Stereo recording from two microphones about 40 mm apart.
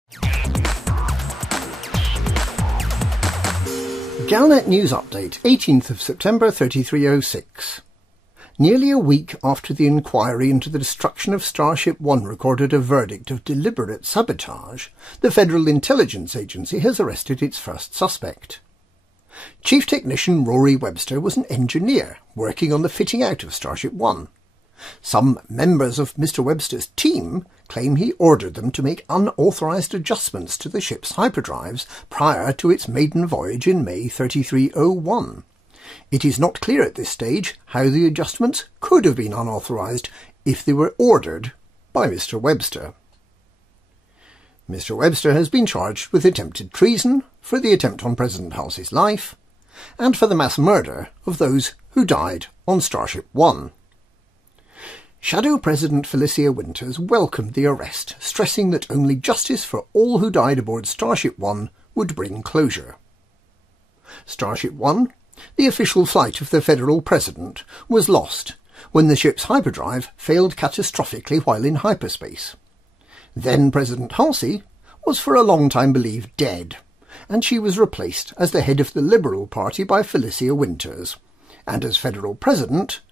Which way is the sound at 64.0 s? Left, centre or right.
Right.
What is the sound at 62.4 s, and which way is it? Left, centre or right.
Speech, right.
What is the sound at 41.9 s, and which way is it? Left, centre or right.
Speech, centre.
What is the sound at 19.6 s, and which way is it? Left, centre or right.
Speech, centre.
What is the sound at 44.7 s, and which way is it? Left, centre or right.
Speech, centre.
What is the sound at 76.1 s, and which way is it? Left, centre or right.
Speech, centre.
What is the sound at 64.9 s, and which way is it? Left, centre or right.
Speech, centre.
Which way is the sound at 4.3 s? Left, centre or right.
Right.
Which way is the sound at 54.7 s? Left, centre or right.
Right.